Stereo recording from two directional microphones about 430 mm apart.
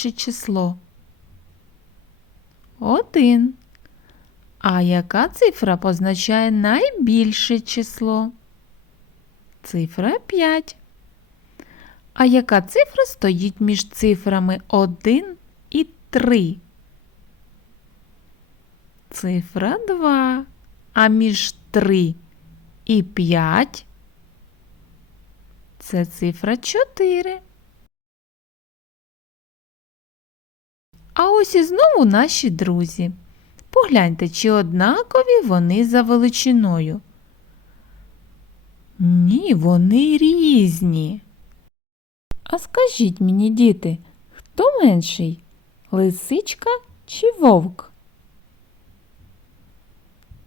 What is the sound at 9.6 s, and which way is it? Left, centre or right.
A woman's voice, centre.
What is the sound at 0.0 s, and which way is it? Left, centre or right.
Speech, centre.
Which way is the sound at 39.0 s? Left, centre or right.
Centre.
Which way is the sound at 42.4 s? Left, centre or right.
Centre.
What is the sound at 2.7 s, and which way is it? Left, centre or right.
Speech, centre.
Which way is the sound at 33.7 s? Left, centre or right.
Centre.